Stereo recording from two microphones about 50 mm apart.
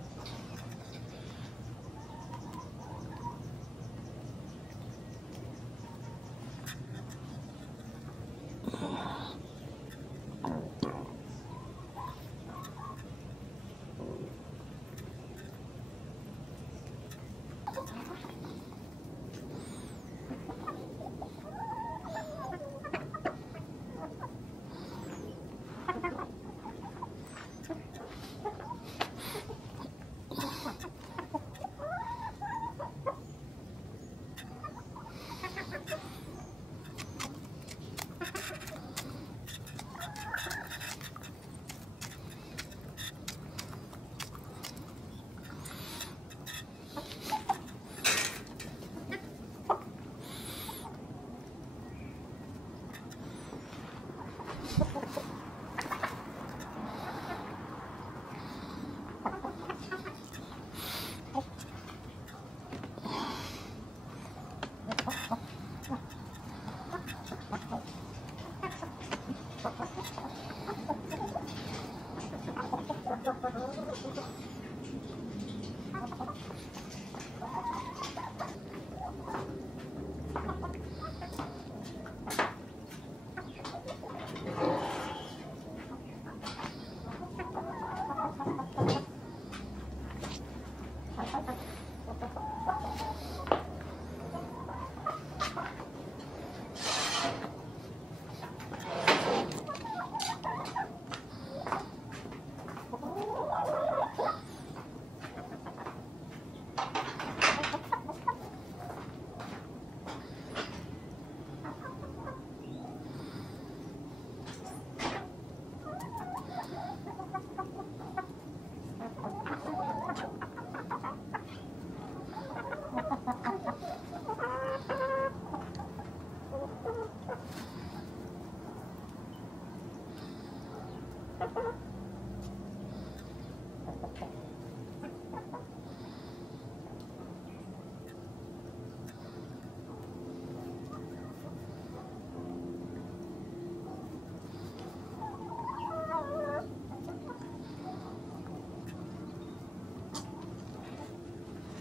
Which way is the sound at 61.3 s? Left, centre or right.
Centre.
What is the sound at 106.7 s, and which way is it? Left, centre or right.
Chicken, centre.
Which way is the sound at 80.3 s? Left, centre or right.
Centre.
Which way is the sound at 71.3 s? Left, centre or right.
Centre.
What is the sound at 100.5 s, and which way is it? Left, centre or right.
Fowl, centre.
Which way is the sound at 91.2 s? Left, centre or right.
Centre.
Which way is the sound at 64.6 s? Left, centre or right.
Centre.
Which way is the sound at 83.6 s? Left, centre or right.
Centre.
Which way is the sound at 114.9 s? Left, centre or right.
Centre.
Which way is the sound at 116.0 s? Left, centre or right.
Centre.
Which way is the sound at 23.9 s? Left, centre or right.
Centre.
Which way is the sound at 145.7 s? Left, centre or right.
Centre.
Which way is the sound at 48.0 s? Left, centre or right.
Centre.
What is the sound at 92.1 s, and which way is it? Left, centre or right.
Chicken, centre.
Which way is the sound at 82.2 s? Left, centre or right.
Centre.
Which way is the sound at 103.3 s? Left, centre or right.
Centre.